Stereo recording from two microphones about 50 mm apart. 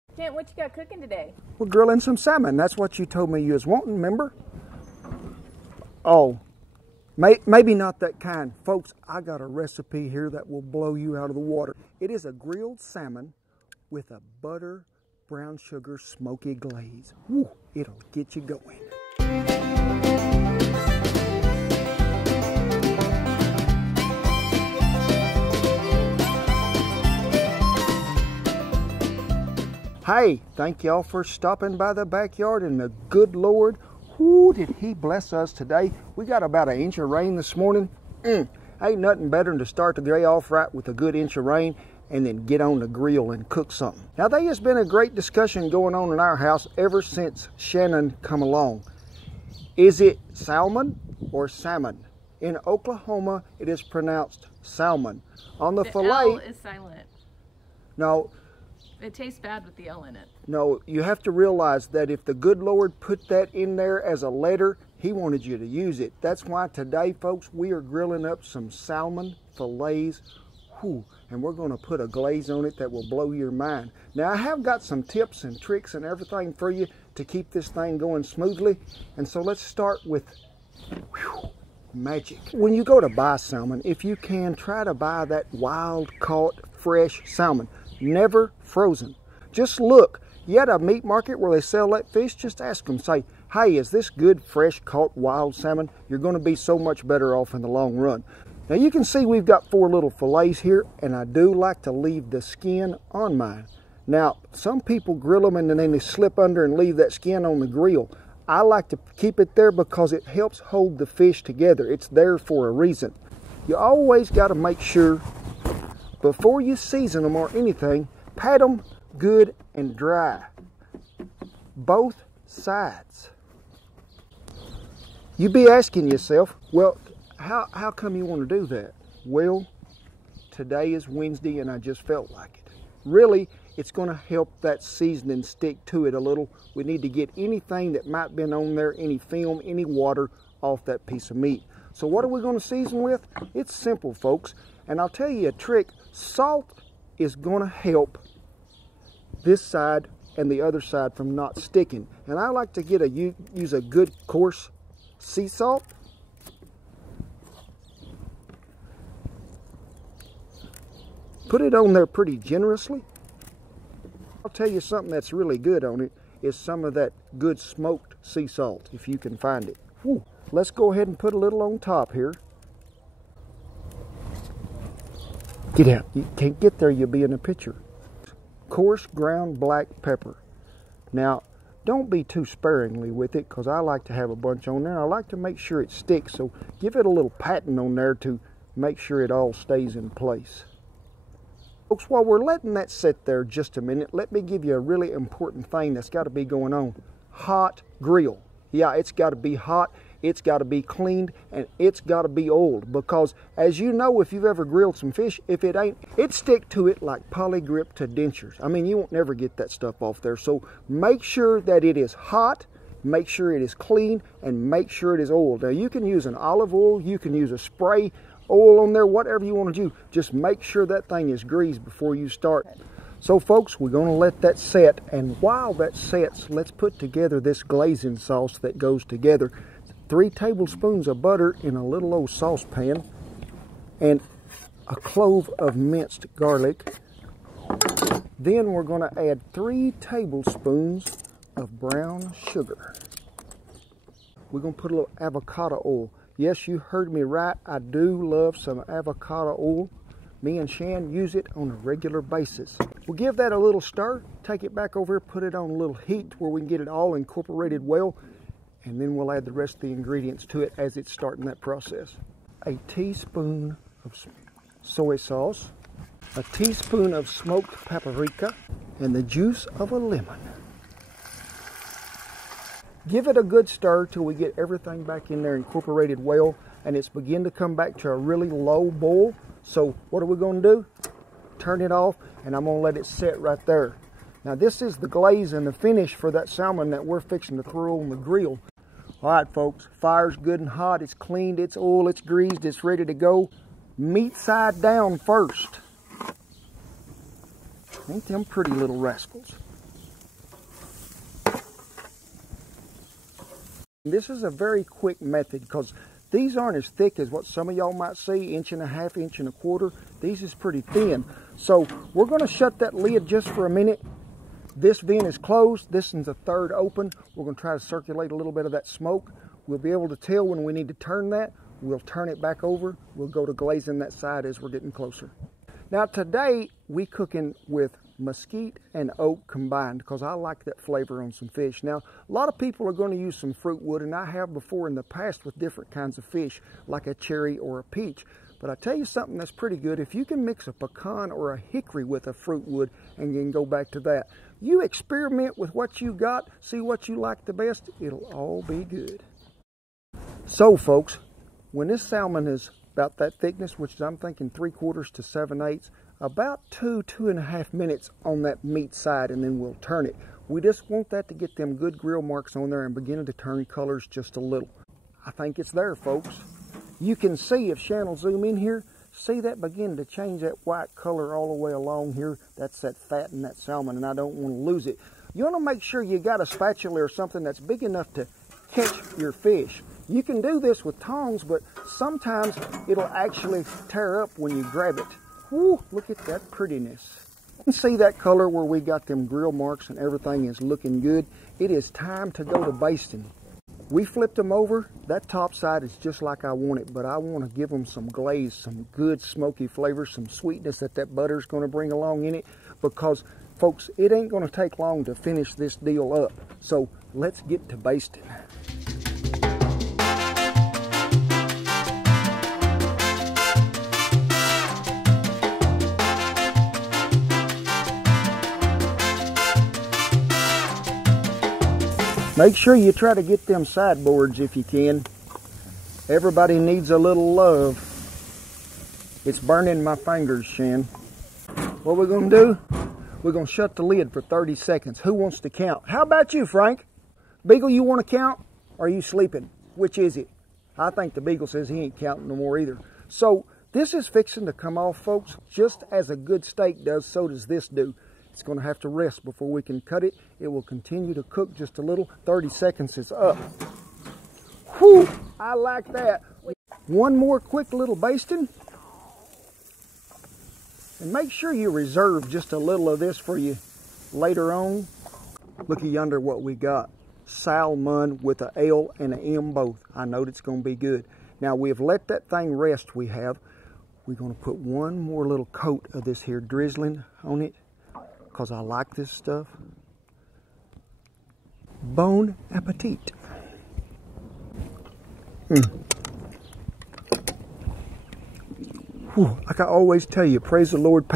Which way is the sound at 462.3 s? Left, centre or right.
Right.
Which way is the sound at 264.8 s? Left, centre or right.
Right.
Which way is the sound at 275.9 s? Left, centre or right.
Right.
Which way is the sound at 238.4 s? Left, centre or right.
Right.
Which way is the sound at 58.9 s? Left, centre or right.
Centre.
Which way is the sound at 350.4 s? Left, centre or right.
Right.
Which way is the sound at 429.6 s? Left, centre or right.
Right.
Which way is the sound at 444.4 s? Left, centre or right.
Right.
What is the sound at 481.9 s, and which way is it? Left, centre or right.
Speech, right.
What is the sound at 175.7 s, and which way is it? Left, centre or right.
Speech, right.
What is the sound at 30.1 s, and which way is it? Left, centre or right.
Speech, right.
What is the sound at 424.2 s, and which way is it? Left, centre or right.
Speech, right.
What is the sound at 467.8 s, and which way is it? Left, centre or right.
Speech, right.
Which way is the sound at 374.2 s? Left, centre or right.
Right.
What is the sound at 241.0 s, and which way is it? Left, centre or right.
Keys jangling, left.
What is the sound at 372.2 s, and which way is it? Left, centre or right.
Speech, right.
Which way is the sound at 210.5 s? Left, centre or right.
Right.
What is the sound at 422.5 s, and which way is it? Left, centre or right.
Speech, right.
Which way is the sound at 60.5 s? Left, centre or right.
Right.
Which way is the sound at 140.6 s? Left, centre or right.
Right.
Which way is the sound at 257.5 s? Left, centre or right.
Right.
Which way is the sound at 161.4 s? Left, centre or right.
Centre.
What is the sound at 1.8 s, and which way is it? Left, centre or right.
Speech, right.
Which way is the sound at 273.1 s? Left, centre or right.
Right.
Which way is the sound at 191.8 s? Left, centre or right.
Right.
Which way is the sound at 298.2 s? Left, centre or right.
Right.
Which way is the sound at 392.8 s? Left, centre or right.
Right.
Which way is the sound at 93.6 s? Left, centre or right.
Right.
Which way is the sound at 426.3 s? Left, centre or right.
Right.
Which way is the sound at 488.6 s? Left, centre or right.
Right.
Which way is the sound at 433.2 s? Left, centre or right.
Right.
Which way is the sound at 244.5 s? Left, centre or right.
Right.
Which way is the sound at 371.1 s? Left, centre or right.
Right.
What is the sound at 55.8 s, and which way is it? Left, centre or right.
A woman's voice, centre.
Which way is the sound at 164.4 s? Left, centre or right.
Right.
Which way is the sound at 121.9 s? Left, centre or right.
Right.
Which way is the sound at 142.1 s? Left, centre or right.
Right.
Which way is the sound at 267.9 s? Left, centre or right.
Right.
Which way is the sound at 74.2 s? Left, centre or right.
Centre.